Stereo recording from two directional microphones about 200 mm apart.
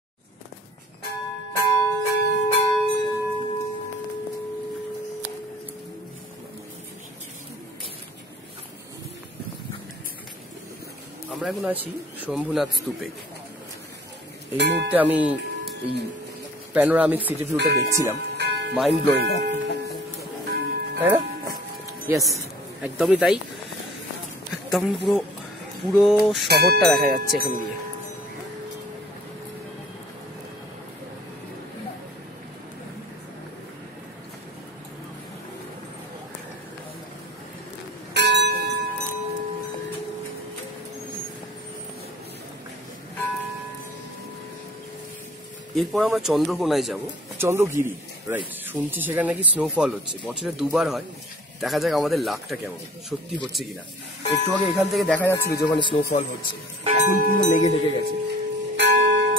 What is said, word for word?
আমরা এখন আছি শম্ভুনাথ স্তূপে। এই মুহূর্তে আমি এই প্যানোরামিক সিটি ভিউটা দেখছিলাম, মাইন্ড ব্লোয়িং, তাই না? ইয়েস, একদমই তাই। একদম পুরো পুরো শহরটা দেখা যাচ্ছে এখান দিয়ে। এরপর আমরা চন্দ্রকোনায় যাব, চন্দ্রগিরি, রাইট। শুনছি সেখানে নাকি স্নোফল হচ্ছে, বছরে দুবার হয়। দেখা যাক আমাদের লাকটা কেমন, সত্যি হচ্ছে কিনা। একটু আগে এখান থেকে দেখা যাচ্ছিল যে ওখানে স্নোফল হচ্ছে, এখন পুরো লেগে থেকে গেছে।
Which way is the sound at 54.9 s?
5° left (ahead or behind).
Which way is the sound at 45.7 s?
Centre (ahead or behind).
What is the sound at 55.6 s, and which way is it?
Speech, 20° left (ahead or behind).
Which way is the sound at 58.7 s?
60° right (ahead or behind).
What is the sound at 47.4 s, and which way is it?
Speech, 10° right (ahead or behind).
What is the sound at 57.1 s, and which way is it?
Tubular bells, 40° left (ahead or behind).